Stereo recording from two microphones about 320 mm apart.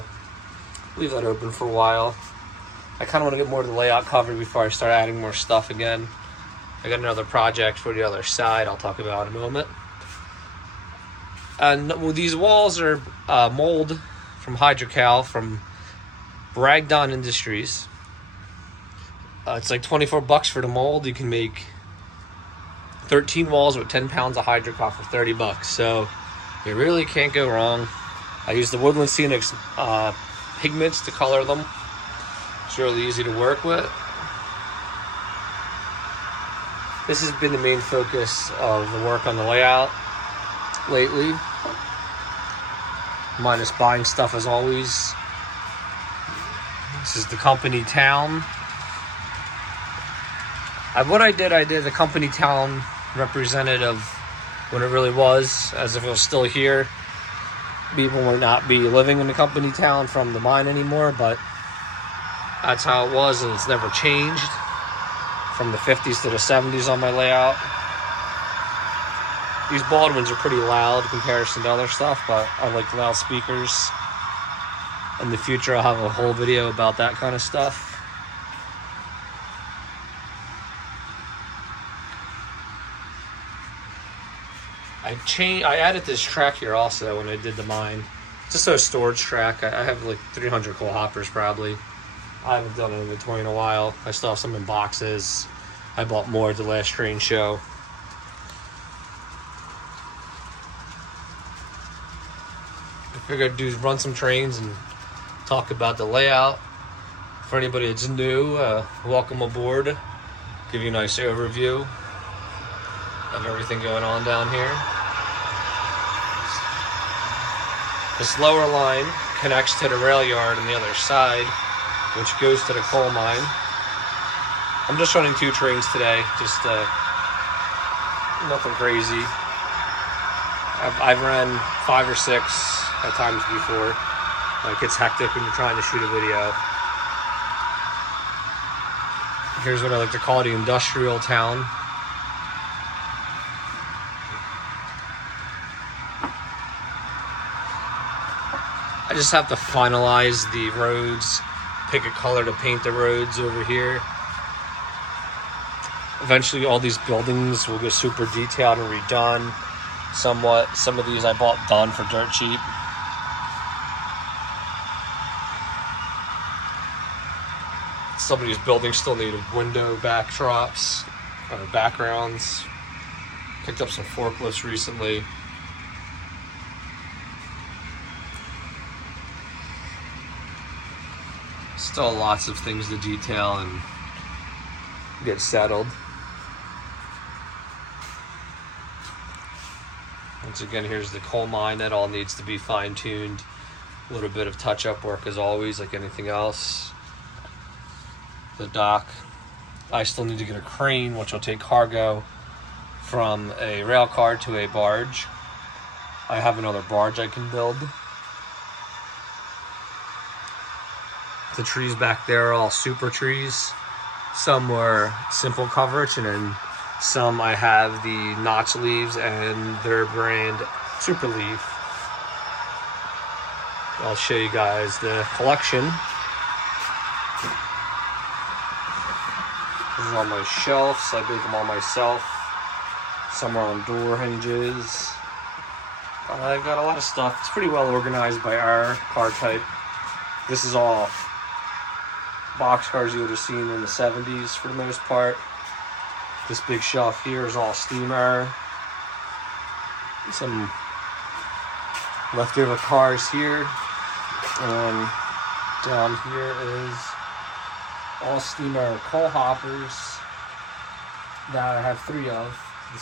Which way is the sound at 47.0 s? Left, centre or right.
Centre.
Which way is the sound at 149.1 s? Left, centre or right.
Centre.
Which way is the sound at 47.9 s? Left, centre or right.
Centre.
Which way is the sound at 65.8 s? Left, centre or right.
Centre.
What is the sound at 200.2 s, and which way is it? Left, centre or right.
Speech, centre.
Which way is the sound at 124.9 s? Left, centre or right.
Centre.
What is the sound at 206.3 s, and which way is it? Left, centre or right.
Speech, centre.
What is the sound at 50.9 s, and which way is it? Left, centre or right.
Speech, centre.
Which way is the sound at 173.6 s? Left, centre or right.
Centre.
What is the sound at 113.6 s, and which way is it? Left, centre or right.
Speech, centre.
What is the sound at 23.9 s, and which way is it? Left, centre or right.
Speech, centre.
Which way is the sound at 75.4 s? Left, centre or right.
Centre.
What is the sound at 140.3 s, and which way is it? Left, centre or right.
Speech, centre.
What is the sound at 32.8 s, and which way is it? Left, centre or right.
Speech, centre.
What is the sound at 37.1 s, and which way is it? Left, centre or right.
Speech, centre.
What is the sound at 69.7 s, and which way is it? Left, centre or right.
Speech, centre.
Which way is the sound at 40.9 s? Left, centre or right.
Centre.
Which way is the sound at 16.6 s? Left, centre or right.
Centre.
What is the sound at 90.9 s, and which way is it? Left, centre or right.
Speech, centre.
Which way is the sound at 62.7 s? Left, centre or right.
Centre.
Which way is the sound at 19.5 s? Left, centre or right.
Centre.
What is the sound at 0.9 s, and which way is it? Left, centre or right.
Speech, centre.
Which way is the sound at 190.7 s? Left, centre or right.
Centre.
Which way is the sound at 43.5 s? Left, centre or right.
Centre.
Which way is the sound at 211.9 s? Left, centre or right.
Centre.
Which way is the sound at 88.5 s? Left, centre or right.
Centre.